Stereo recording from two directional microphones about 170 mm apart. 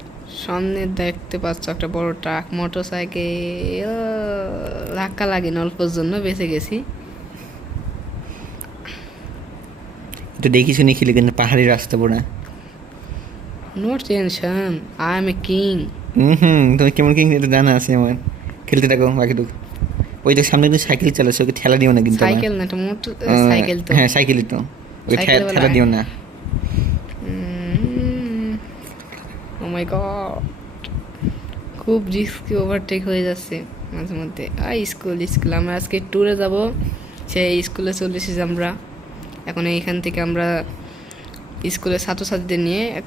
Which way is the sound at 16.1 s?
45° right (ahead or behind).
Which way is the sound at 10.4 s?
55° right (ahead or behind).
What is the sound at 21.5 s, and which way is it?
Speech, 55° right (ahead or behind).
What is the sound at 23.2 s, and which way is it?
Speech, 50° right (ahead or behind).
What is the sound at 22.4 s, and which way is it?
Speech, centre (ahead or behind).